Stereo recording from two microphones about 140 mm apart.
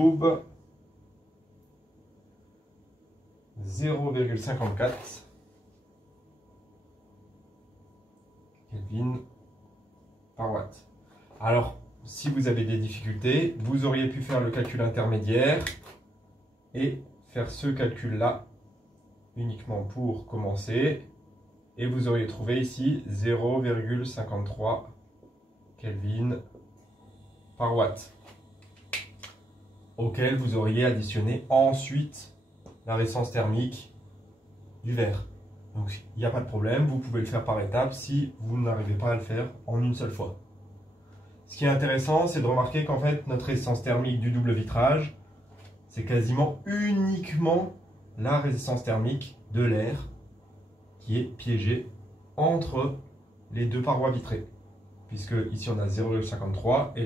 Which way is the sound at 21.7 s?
10° left (ahead or behind).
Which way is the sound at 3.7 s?
20° left (ahead or behind).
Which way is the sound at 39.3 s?
15° left (ahead or behind).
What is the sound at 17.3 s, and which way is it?
Speech, 10° left (ahead or behind).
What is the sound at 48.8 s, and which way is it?
Speech, 15° left (ahead or behind).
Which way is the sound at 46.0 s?
15° left (ahead or behind).